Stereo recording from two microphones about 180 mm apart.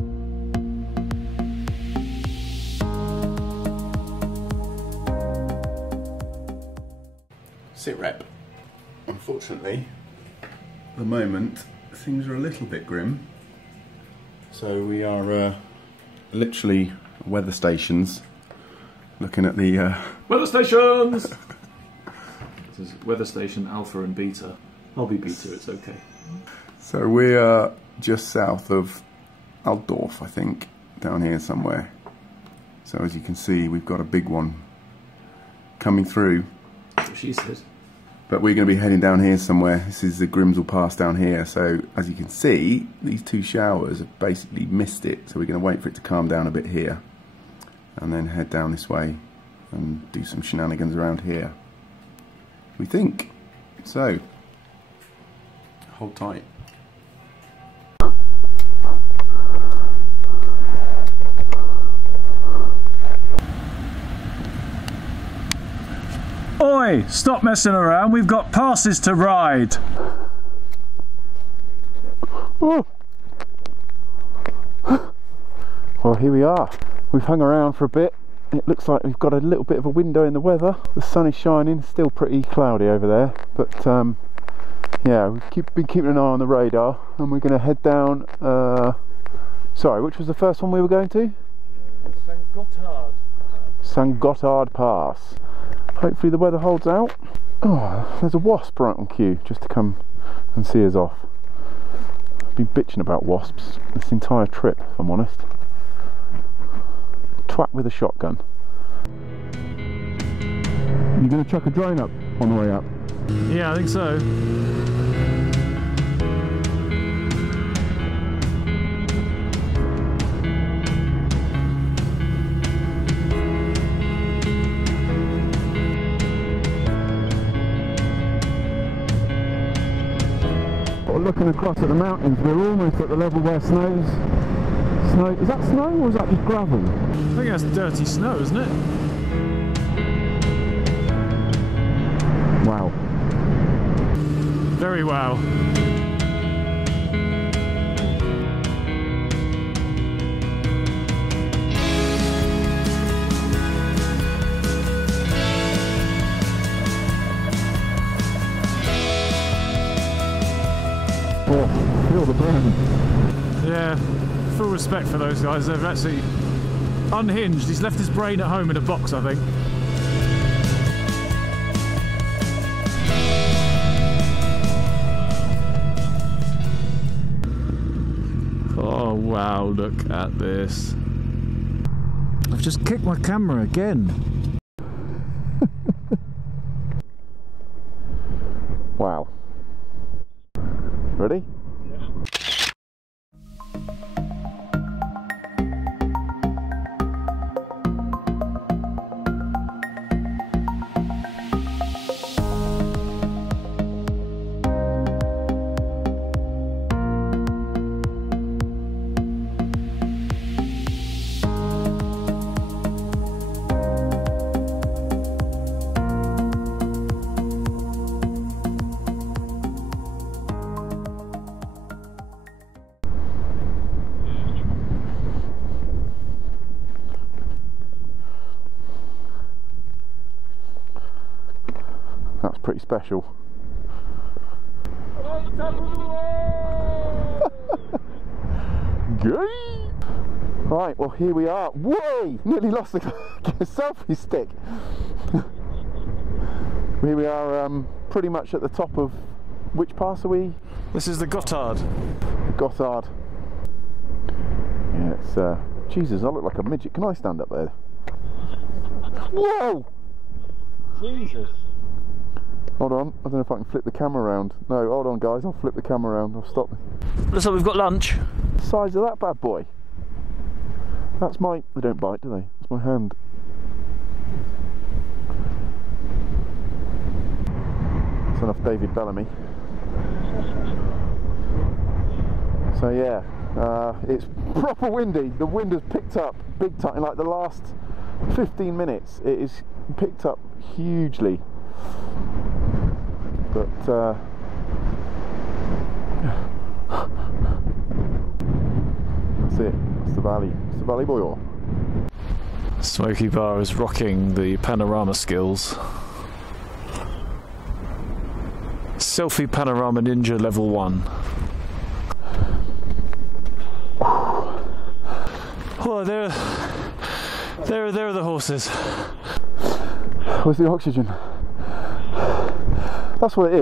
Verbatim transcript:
Sit rep. Unfortunately, at the moment things are a little bit grim. So we are uh, literally weather stations, looking at the uh... weather stations. This is weather station Alpha and Beta. I'll be Beta. It's okay. So we are just south of Altdorf, I think, down here somewhere. So as you can see, we've got a big one coming through. That's what she said. But we're going to be heading down here somewhere. This is the Grimsel Pass down here. So as you can see, these two showers have basically missed it. So we're going to wait for it to calm down a bit here, and then head down this way and do some shenanigans around here, we think. So hold tight. Oi, stop messing around, we've got passes to ride. Oh. Well, here we are. We've hung around for a bit. It looks like we've got a little bit of a window in the weather. The sun is shining, still pretty cloudy over there, but um, yeah, we've keep, been keeping an eye on the radar, and we're going to head down, uh, sorry, which was the first one we were going to? Uh, Saint Gotthard. Saint Gotthard Pass. Hopefully the weather holds out. Oh, there's a wasp right on cue just to come and see us off. I've been bitching about wasps this entire trip, if I'm honest. Twat with a shotgun. You going to chuck a drone up on the way up? Yeah, I think so. Looking across at the mountains, we're almost at the level where snow's snow. Is that snow or is that just gravel? I think that's dirty snow, isn't it? Wow. Very wow. Oh, feel the burn. Yeah, full respect for those guys. They're actually unhinged. He's left his brain at home in a box, I think. Oh wow, look at this. I've just kicked my camera again. Wow. Ready? Yeah. That's pretty special. Right, well here we are. Whoa! Nearly lost the selfie stick. Here we are, um, pretty much at the top of... Which pass are we? This is the Gotthard. The Gotthard. Yeah, it's... Uh, Jesus, I look like a midget. Can I stand up there? Whoa! Jesus. Hold on, I don't know if I can flip the camera around. No, hold on guys, I'll flip the camera around, I'll stop. Looks like we've got lunch. The size of that bad boy. That's my... They don't bite, do they? That's my hand. That's enough David Bellamy. So yeah, uh, it's proper windy. The wind has picked up big time. In like the last fifteen minutes, it is picked up hugely. But uh, that's it, that's the valley, it's the Valley Boyle. Smoky Bar is rocking the panorama skills. Selfie Panorama Ninja level one. Oh, there, there, there are the horses. Where's the oxygen? That's what it is.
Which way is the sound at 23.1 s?
20° right (ahead or behind).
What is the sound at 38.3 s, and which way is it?
Speech, 20° left (ahead or behind).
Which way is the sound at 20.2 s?
15° right (ahead or behind).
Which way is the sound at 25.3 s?
15° left (ahead or behind).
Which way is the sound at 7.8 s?
Centre (ahead or behind).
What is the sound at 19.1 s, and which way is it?
Speech, 15° left (ahead or behind).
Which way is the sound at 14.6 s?
35° left (ahead or behind).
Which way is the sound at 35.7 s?
15° left (ahead or behind).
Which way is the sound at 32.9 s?
15° left (ahead or behind).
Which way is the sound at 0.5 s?
Centre (ahead or behind).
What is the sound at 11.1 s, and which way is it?
Speech, centre (ahead or behind).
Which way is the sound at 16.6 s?
10° left (ahead or behind).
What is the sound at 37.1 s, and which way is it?
Speech, 20° right (ahead or behind).